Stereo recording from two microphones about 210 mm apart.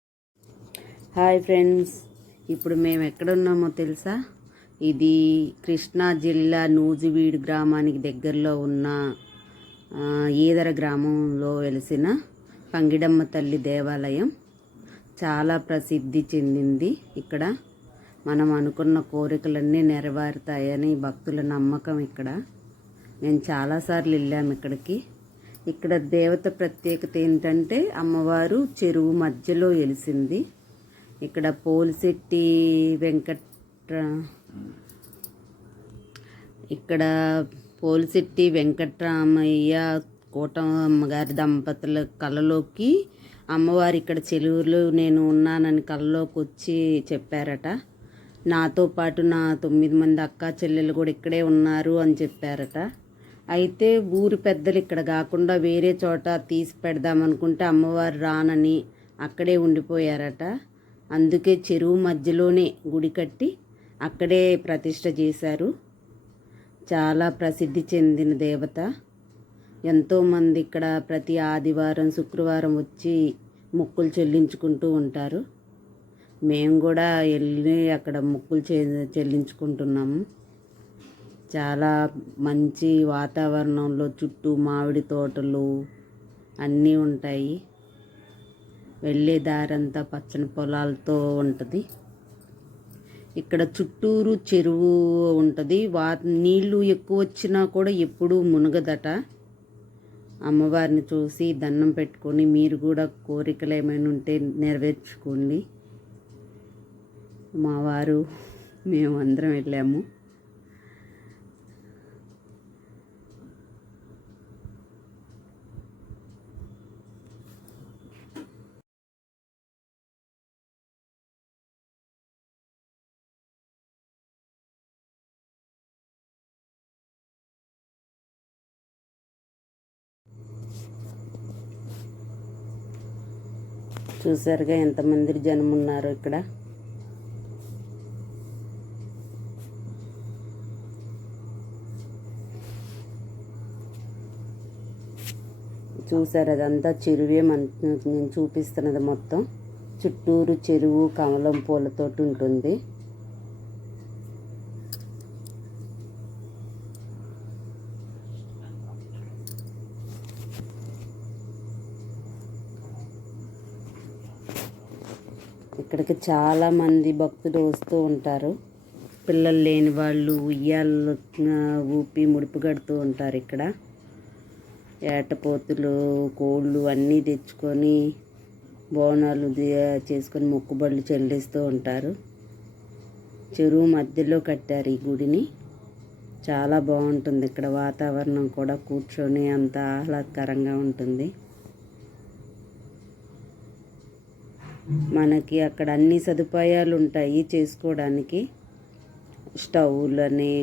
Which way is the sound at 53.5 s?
20° left (ahead or behind).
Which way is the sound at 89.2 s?
5° right (ahead or behind).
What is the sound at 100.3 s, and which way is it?
Speech, 10° right (ahead or behind).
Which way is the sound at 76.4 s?
5° right (ahead or behind).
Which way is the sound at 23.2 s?
10° right (ahead or behind).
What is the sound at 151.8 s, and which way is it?
Speech, 15° left (ahead or behind).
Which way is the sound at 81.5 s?
5° right (ahead or behind).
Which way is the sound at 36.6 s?
Centre (ahead or behind).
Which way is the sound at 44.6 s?
5° right (ahead or behind).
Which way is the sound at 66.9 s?
5° right (ahead or behind).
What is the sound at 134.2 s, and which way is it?
Speech, 10° left (ahead or behind).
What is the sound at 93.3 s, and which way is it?
Speech, 5° right (ahead or behind).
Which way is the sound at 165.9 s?
15° right (ahead or behind).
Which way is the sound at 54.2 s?
5° right (ahead or behind).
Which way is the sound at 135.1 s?
10° right (ahead or behind).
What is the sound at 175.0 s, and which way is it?
Speech, 15° right (ahead or behind).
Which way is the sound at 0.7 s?
10° right (ahead or behind).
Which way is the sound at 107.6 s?
10° right (ahead or behind).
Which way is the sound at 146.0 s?
10° right (ahead or behind).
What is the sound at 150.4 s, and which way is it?
Speech, 15° right (ahead or behind).